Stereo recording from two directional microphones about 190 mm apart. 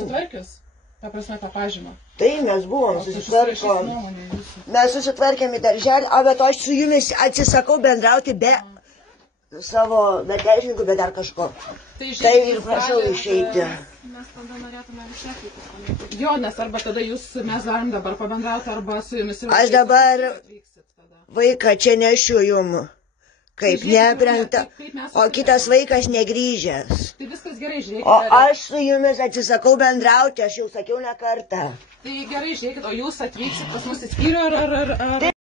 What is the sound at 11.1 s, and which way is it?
Speech, 25° left (ahead or behind).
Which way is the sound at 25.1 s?
70° left (ahead or behind).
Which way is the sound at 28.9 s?
45° left (ahead or behind).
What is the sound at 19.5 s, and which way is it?
Speech, 55° left (ahead or behind).